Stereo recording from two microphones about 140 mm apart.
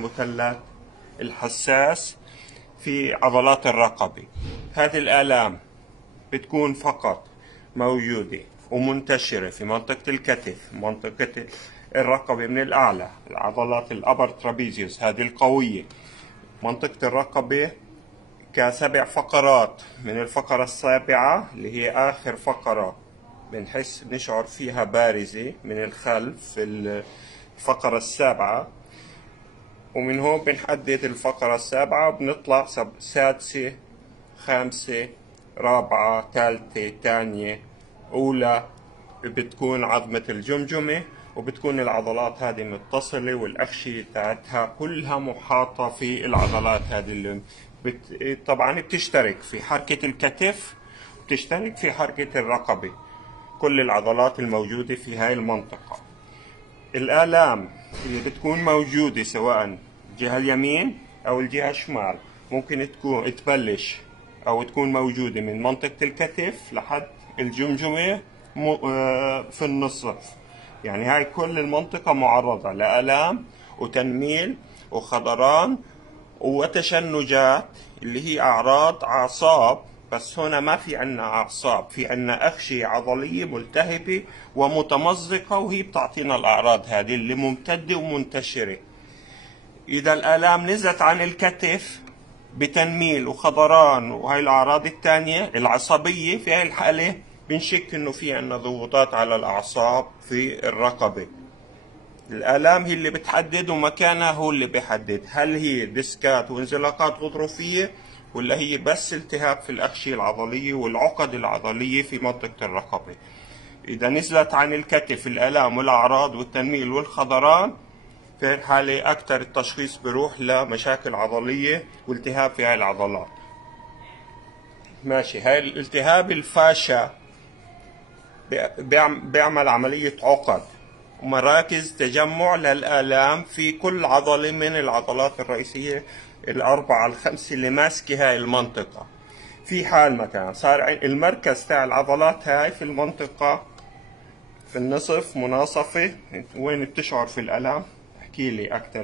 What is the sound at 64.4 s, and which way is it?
A man's voice, 35° left (ahead or behind).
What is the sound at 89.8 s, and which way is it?
A man's voice, 30° left (ahead or behind).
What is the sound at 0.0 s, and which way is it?
A man's voice, 30° left (ahead or behind).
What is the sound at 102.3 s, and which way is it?
A man's voice, 25° left (ahead or behind).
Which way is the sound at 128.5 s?
25° left (ahead or behind).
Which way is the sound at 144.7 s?
25° left (ahead or behind).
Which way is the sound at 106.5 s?
25° left (ahead or behind).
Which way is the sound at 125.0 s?
30° left (ahead or behind).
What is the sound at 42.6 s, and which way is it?
A man's voice, 30° left (ahead or behind).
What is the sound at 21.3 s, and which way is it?
Speech, 25° left (ahead or behind).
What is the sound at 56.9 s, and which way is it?
A man's voice, 30° left (ahead or behind).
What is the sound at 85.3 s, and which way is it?
A man's voice, 30° left (ahead or behind).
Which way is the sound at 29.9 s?
30° left (ahead or behind).